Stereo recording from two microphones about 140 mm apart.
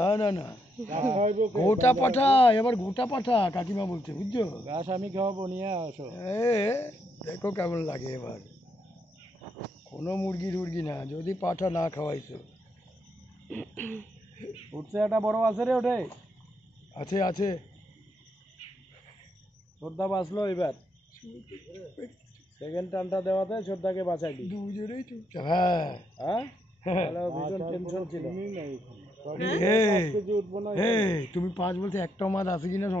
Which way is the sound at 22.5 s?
30° left (ahead or behind).